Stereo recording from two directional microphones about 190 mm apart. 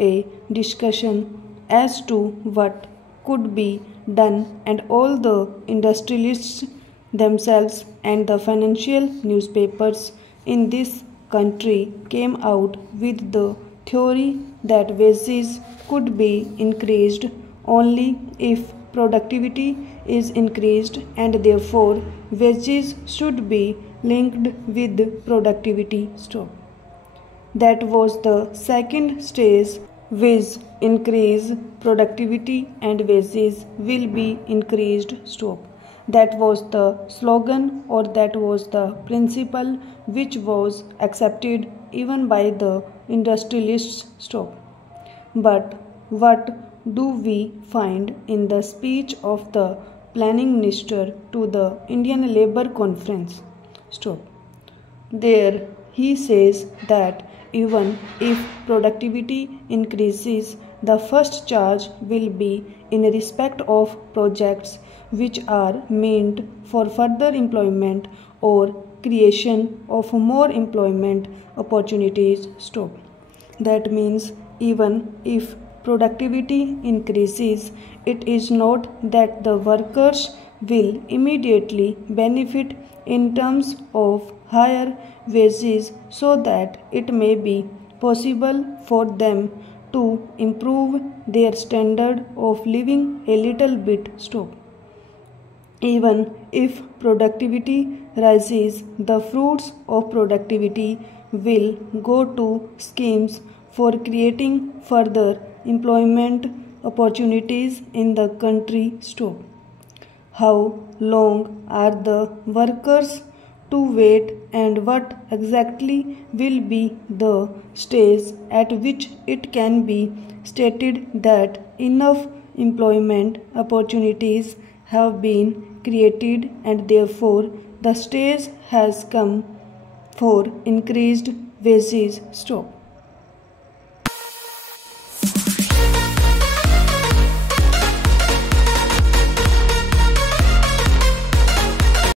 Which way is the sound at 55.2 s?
35° left (ahead or behind).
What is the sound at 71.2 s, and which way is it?
A woman's voice, 35° left (ahead or behind).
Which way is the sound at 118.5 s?
35° left (ahead or behind).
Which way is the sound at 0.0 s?
35° left (ahead or behind).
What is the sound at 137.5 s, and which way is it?
Music, centre (ahead or behind).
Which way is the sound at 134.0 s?
Centre (ahead or behind).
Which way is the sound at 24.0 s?
40° left (ahead or behind).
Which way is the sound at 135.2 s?
Centre (ahead or behind).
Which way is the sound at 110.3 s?
35° left (ahead or behind).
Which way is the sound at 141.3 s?
Centre (ahead or behind).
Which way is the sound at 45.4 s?
30° left (ahead or behind).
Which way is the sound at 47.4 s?
35° left (ahead or behind).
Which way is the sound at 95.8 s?
35° left (ahead or behind).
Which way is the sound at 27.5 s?
35° left (ahead or behind).